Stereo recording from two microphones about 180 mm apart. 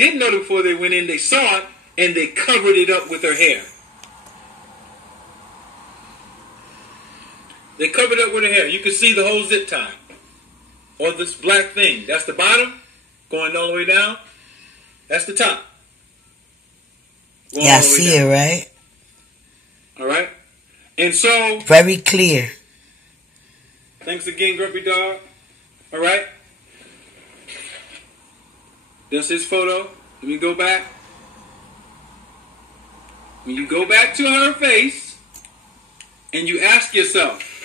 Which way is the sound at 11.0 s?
60° right (ahead or behind).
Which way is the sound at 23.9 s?
60° right (ahead or behind).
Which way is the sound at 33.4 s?
55° right (ahead or behind).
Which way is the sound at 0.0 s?
55° right (ahead or behind).